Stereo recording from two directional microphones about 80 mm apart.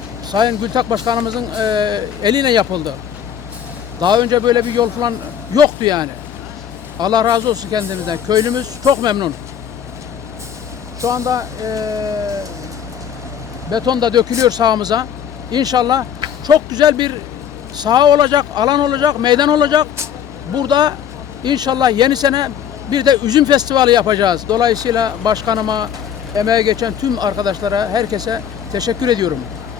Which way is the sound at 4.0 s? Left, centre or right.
Right.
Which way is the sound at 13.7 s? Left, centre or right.
Right.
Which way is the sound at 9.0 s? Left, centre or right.
Right.